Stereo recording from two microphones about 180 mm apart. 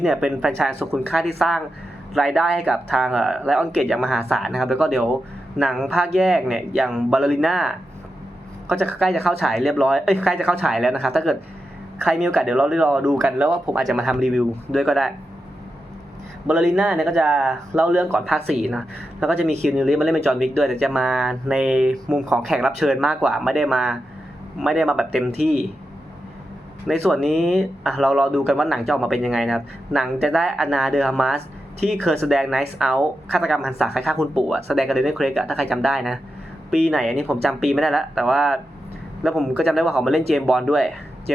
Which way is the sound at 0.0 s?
5° right (ahead or behind).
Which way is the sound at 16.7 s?
5° right (ahead or behind).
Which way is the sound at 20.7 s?
5° right (ahead or behind).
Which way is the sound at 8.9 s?
5° right (ahead or behind).